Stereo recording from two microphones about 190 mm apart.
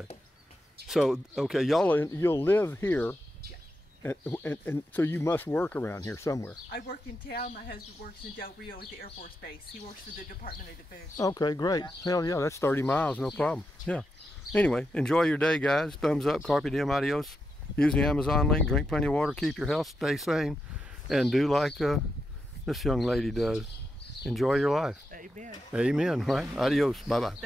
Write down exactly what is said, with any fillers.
So, okay, y'all, you'll live here. And, and, and so you must work around here somewhere. I work in town. My husband works in Del Rio at the Air Force Base. He works for the Department of Defense. Okay, great. Yeah. Hell yeah, that's thirty miles, no yeah. problem. Yeah. Anyway, enjoy your day, guys. Thumbs up, carpe diem, adios. Use the Amazon link, drink plenty of water, keep your health, stay sane, and do like uh, this young lady does. Enjoy your life. Amen. Amen, right? Adios. Bye-bye.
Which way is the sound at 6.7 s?
55° left (ahead or behind).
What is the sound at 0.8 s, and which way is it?
Speech, centre (ahead or behind).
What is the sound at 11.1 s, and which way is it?
Speech, 20° left (ahead or behind).